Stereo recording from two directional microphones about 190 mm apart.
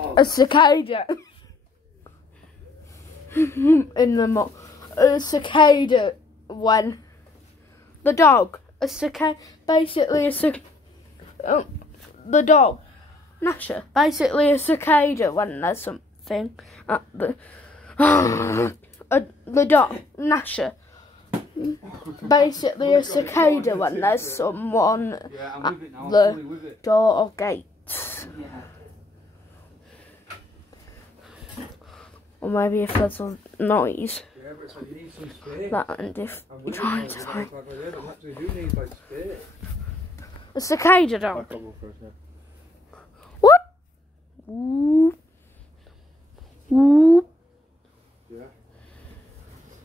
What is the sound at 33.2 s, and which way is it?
Speech, 10° left (ahead or behind).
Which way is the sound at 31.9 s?
5° left (ahead or behind).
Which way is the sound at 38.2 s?
40° right (ahead or behind).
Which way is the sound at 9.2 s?
20° left (ahead or behind).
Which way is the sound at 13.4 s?
10° left (ahead or behind).